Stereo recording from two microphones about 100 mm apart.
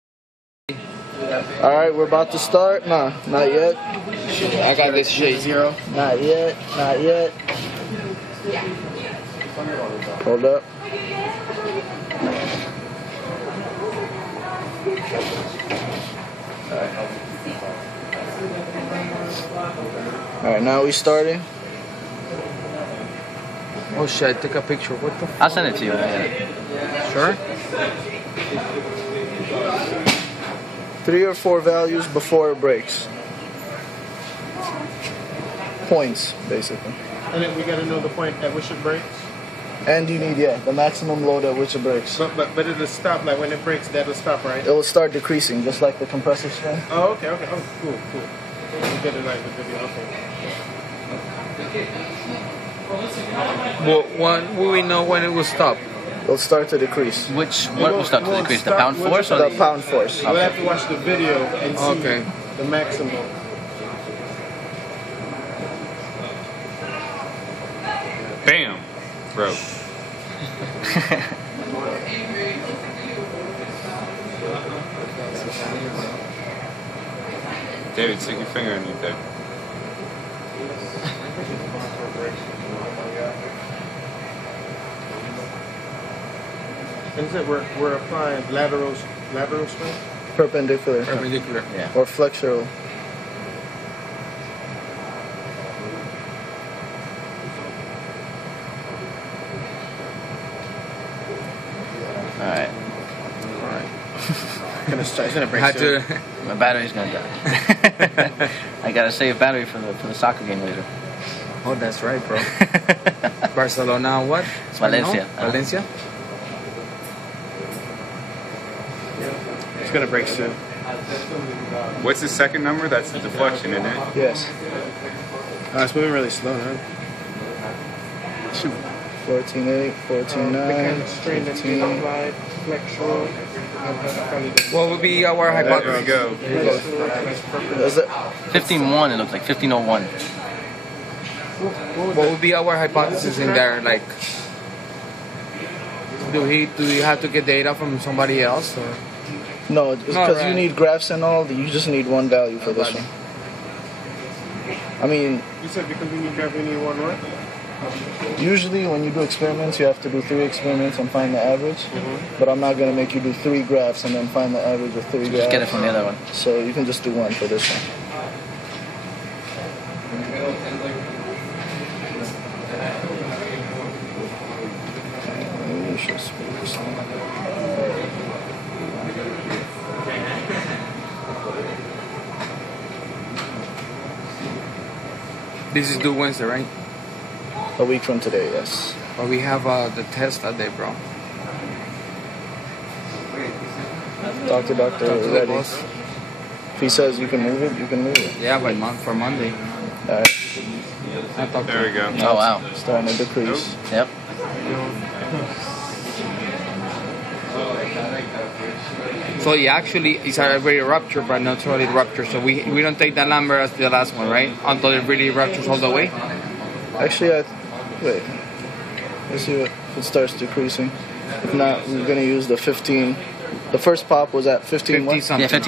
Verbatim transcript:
All right, we're about to start. Nah, not yet. I got this shit. Zero. Not yet. Not yet. Hold up. All right, now we starting. Oh shit! Take a picture. What the? I'll send it to you. Yeah. Sure. Three or four values before it breaks. Points, basically. And then we got to know the point at which it breaks. And you need, yeah, the maximum load at which it breaks. But, but but it'll stop, like when it breaks, that'll stop, right? It will start decreasing, just like the compressor spring. Oh, okay, okay. Oh, cool, cool. You get it like the video, okay. Well, when will we know when it will stop? It'll start to decrease. Which, what will start to decrease? The pound force? Or the, the pound force. We'll have to watch the video and see okay. the maximum. Bam! Bro. David, stick your finger underneath there. And said we're we're applying lateral lateral spring? Perpendicular. Perpendicular. Yeah. Or flexural. Alright. Alright. Gonna start it's gonna break soon. To my battery's gonna die. I gotta save battery for the for the soccer game later. Oh, that's right, bro. Barcelona what? Valencia. Uh, Valencia? It's gonna break soon. What's the second number? That's the deflection, isn't it? Yes. Uh, it's moving really slow, huh? Shoot. fourteen eight, fourteen nine, fifteen. What would be our hypothesis? There we go. fifteen one, it looks like. fifteen oh one. What would be our hypothesis in there? Like, do we, do we have to get data from somebody else? Or? No, because right. you need graphs and all. You just need one value for this one. I mean... You said because we need graph, we need one what? Usually when you do experiments, you have to do three experiments and find the average. Mm-hmm. But I'm not going to make you do three graphs and then find the average of three so graphs. Just get it from the other one. So you can just do one for this one. This is due Wednesday, right? A week from today, yes. But we have uh, the test that day, bro. Doctor, doctor, doctor ready. Boss. If he says you can move it, you can move it. Yeah, by month for Monday. All right. There we go. Oh wow. Starting to decrease. Nope. Yep. So yeah, actually, it's already ruptured, but not totally ruptured. So we we don't take that number as the last one, right? Until it really ruptures all the way. Actually, I wait. Let's see what if it starts decreasing. If not, we're gonna use the fifteen. The first pop was at fifteen. fifty something. Yeah, fifteen.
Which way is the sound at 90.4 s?
5° left (ahead or behind).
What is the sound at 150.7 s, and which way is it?
Speech, 5° left (ahead or behind).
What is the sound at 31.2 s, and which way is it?
Speech, 5° left (ahead or behind).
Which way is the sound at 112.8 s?
Centre (ahead or behind).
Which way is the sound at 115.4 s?
20° left (ahead or behind).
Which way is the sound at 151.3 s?
55° left (ahead or behind).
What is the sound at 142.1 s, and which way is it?
A man's voice, 20° left (ahead or behind).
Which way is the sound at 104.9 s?
Centre (ahead or behind).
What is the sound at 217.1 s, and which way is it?
Speech, 35° left (ahead or behind).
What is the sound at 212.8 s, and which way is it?
Speech, 30° left (ahead or behind).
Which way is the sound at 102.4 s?
Centre (ahead or behind).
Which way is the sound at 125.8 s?
5° left (ahead or behind).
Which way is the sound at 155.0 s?
Centre (ahead or behind).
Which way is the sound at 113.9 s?
20° left (ahead or behind).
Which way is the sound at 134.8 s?
25° left (ahead or behind).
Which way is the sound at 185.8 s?
20° left (ahead or behind).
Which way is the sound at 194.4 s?
Centre (ahead or behind).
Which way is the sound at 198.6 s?
Centre (ahead or behind).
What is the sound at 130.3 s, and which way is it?
Speech, centre (ahead or behind).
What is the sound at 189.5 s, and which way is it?
Speech, 20° left (ahead or behind).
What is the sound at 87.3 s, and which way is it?
Speech, 5° left (ahead or behind).